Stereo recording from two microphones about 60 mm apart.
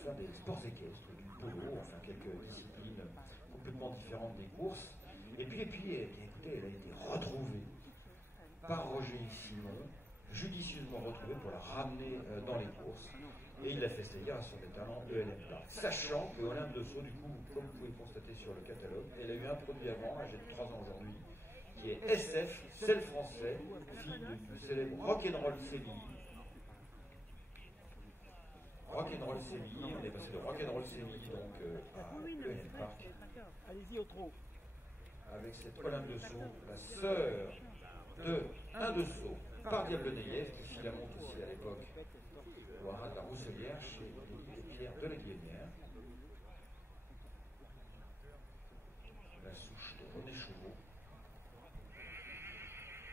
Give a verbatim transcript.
Faire des sports équestres, du polo, enfin quelques disciplines complètement différentes des courses. Et puis, et puis écoutez, elle a été retrouvée par Roger Simon, judicieusement retrouvée pour la ramener euh, dans les courses. Et il l'a fait c'est-à-dire sur des talents E L M K. Sachant que Olympe de Sceaux, du coup, comme vous pouvez constater sur le catalogue, elle a eu un produit avant, âgé de trois ans aujourd'hui, qui est S F, c'est le français, fille du célèbre Rock'n'Roll Séville. Rock'n'Roll Séville, on est passé de Rock'n'Roll Séville donc euh, à E L M Park. Allez-y au trot. Avec cette Olympe de Sceaux, la sœur de un de Sceaux, par Diable d'Ayez, qui la monte aussi à l'époque, au haras de la Rousselière, chez Pierre de la Guilleminière. La souche de René Chauveau.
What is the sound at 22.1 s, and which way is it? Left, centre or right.
A man's voice, left.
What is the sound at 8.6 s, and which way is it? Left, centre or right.
A man's voice, left.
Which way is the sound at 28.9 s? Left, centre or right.
Left.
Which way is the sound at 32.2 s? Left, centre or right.
Left.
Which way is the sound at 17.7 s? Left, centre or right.
Left.